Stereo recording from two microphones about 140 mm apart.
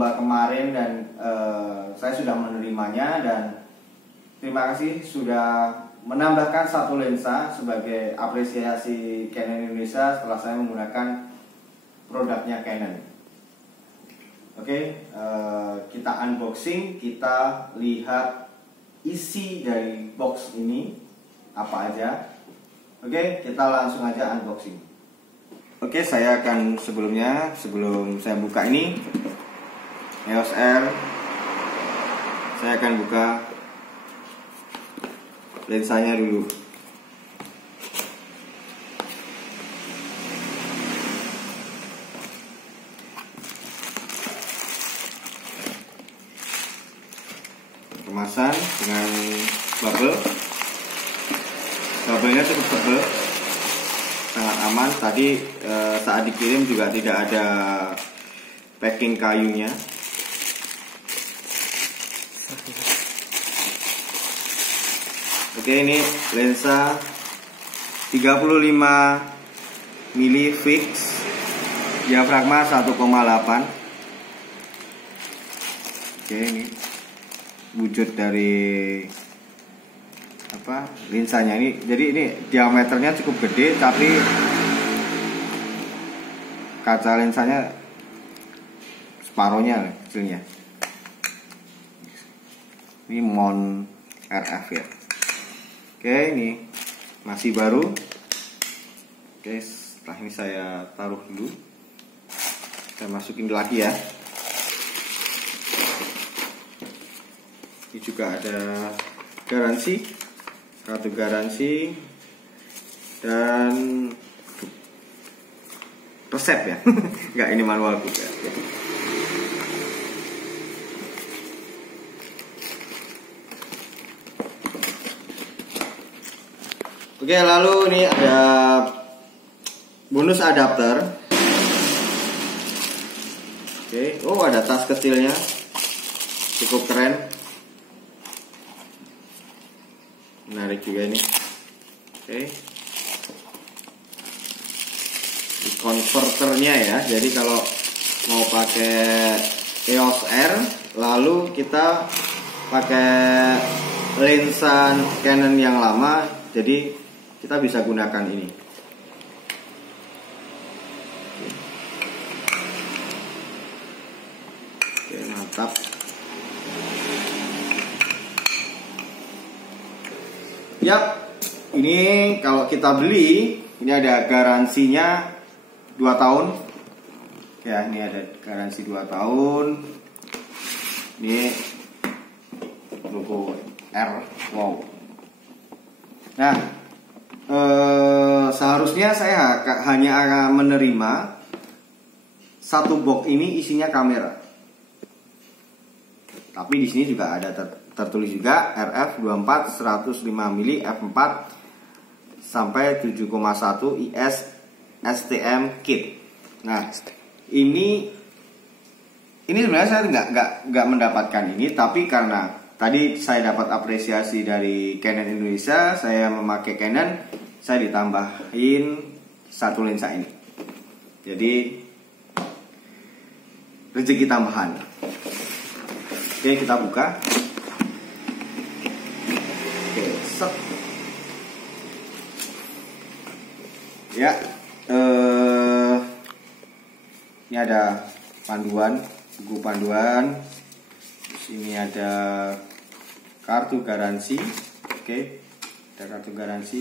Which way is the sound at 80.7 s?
20° left (ahead or behind).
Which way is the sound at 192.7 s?
25° left (ahead or behind).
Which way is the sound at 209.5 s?
30° left (ahead or behind).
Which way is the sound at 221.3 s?
25° left (ahead or behind).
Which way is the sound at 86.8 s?
15° left (ahead or behind).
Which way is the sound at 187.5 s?
30° left (ahead or behind).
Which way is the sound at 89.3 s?
15° left (ahead or behind).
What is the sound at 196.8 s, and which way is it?
Speech, 30° left (ahead or behind).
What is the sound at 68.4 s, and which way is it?
Speech, 25° left (ahead or behind).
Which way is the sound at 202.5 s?
30° left (ahead or behind).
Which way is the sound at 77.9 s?
15° left (ahead or behind).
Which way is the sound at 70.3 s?
20° left (ahead or behind).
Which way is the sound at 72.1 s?
20° left (ahead or behind).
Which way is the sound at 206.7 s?
20° left (ahead or behind).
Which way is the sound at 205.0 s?
30° left (ahead or behind).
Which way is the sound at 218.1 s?
30° left (ahead or behind).